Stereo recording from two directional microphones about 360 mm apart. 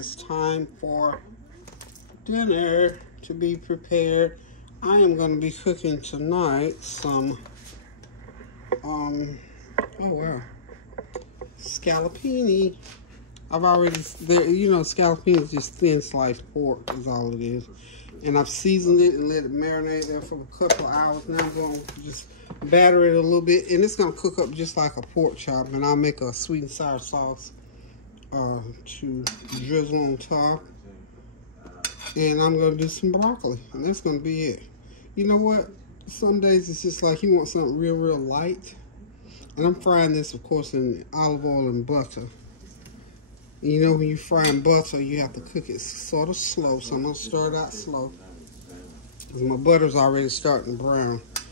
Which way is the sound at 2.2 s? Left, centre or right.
Left.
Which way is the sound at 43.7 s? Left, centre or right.
Left.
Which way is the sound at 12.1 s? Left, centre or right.
Left.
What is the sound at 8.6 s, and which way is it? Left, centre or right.
Speech, centre.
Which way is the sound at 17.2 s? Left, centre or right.
Centre.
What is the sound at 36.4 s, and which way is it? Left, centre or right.
Dishes, left.